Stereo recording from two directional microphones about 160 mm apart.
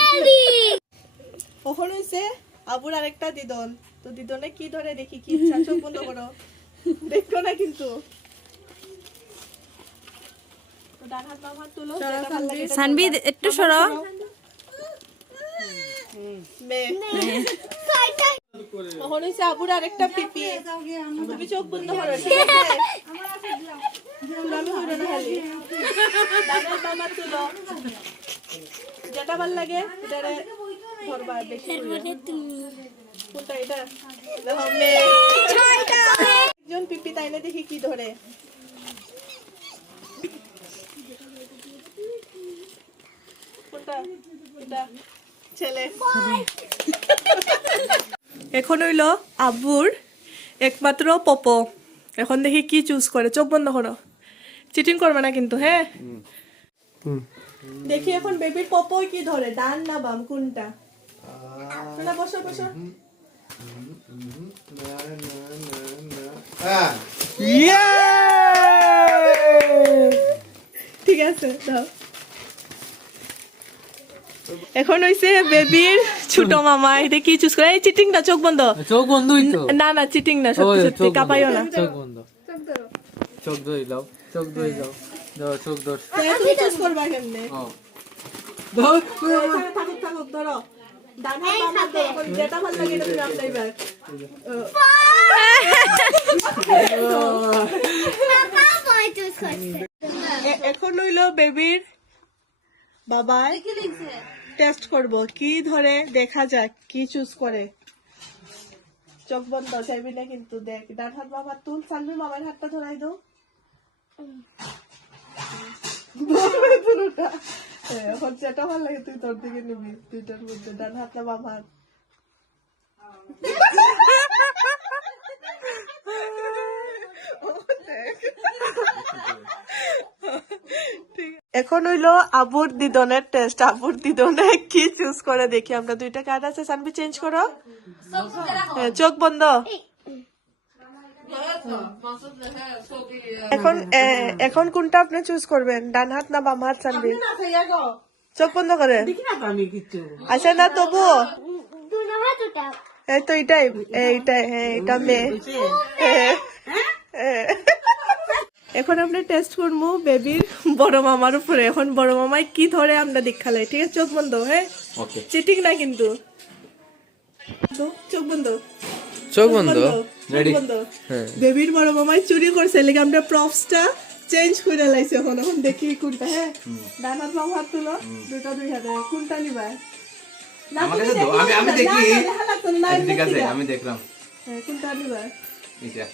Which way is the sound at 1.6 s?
40° left (ahead or behind).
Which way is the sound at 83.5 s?
15° left (ahead or behind).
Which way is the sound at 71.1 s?
50° right (ahead or behind).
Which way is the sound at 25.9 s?
35° right (ahead or behind).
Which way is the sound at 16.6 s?
20° left (ahead or behind).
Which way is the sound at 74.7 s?
5° left (ahead or behind).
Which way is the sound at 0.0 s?
30° left (ahead or behind).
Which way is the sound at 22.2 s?
20° left (ahead or behind).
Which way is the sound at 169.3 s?
5° left (ahead or behind).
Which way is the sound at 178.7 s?
10° right (ahead or behind).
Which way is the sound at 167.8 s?
50° right (ahead or behind).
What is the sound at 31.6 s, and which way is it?
Speech, 30° left (ahead or behind).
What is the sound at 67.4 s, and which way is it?
A child's voice, 10° left (ahead or behind).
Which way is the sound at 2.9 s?
15° left (ahead or behind).